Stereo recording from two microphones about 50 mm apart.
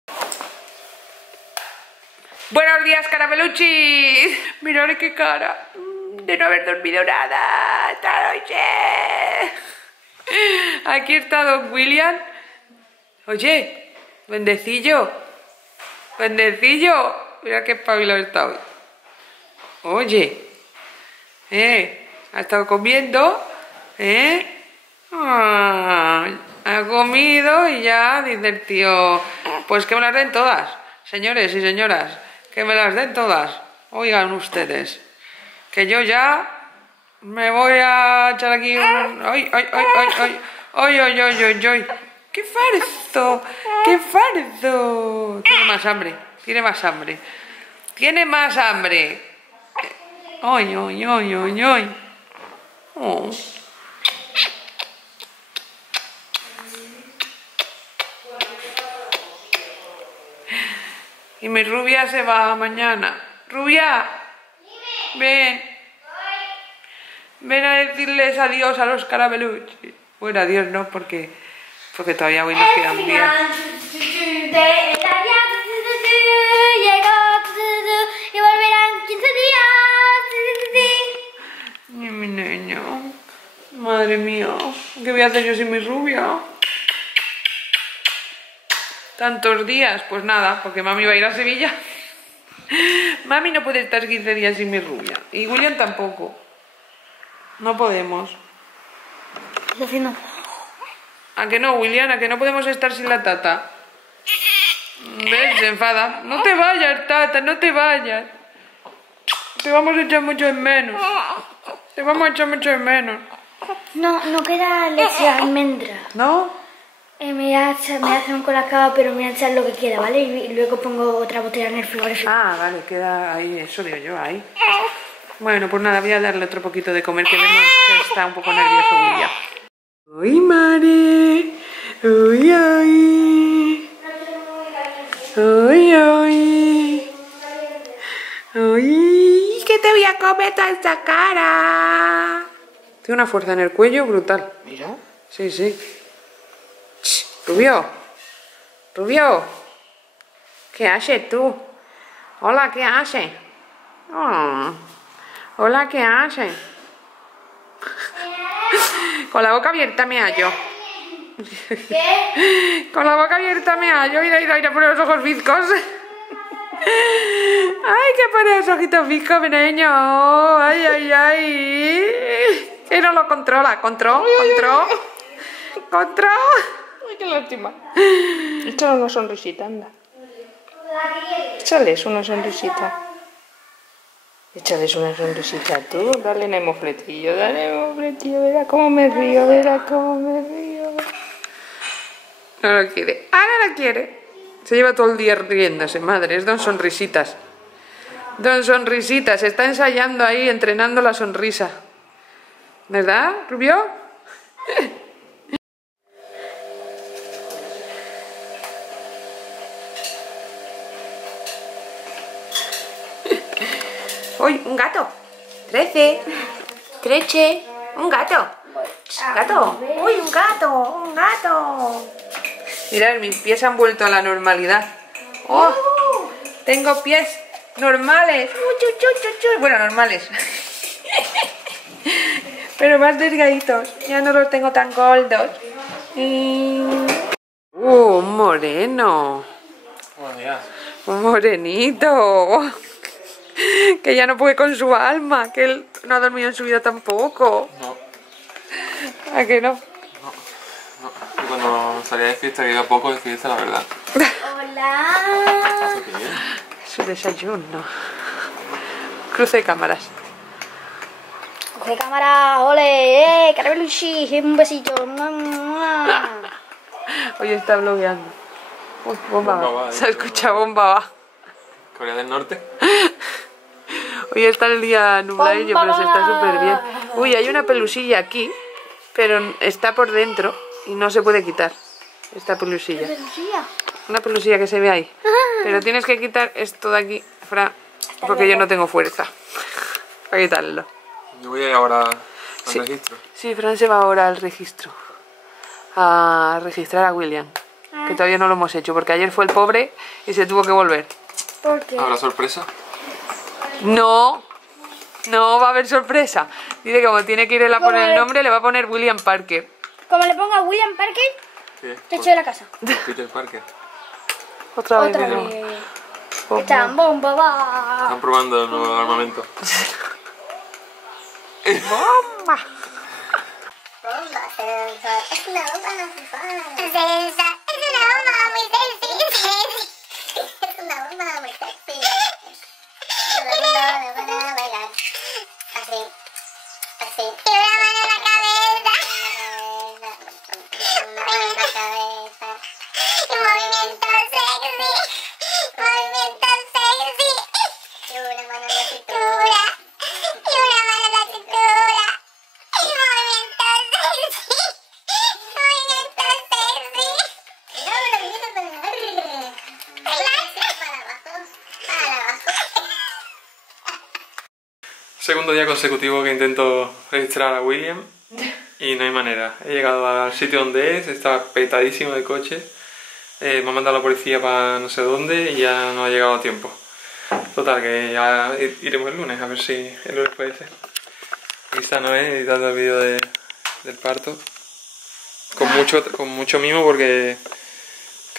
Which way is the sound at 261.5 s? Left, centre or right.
Centre.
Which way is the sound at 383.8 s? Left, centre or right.
Left.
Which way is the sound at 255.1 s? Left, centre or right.
Right.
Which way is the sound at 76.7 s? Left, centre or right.
Centre.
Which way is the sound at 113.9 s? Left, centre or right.
Right.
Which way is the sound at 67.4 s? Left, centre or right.
Centre.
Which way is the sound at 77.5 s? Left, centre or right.
Centre.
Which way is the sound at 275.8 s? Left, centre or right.
Centre.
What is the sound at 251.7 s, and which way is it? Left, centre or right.
Speech, left.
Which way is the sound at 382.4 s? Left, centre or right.
Left.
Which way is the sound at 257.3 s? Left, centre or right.
Centre.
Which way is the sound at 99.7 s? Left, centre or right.
Right.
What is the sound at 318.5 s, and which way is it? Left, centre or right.
Speech, centre.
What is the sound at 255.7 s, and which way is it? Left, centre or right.
Speech, centre.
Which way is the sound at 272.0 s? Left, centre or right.
Centre.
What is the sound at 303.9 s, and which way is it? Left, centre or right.
Speech, centre.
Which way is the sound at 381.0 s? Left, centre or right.
Left.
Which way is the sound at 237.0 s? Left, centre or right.
Right.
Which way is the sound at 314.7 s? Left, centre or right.
Centre.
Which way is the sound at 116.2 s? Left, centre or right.
Left.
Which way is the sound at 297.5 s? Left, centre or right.
Right.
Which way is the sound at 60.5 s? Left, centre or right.
Centre.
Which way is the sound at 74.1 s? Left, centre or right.
Right.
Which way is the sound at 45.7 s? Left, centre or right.
Centre.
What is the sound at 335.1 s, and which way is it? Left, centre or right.
Tick-tock, centre.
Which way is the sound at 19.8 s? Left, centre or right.
Centre.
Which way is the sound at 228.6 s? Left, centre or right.
Centre.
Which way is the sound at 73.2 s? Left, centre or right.
Right.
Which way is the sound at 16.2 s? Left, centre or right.
Centre.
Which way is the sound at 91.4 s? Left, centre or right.
Right.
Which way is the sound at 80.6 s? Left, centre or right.
Right.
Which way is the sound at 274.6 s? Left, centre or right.
Centre.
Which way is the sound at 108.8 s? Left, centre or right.
Centre.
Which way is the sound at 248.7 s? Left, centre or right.
Centre.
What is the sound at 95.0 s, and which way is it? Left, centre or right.
Speech, left.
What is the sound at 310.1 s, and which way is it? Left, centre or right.
A woman's voice, right.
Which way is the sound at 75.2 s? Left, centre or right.
Right.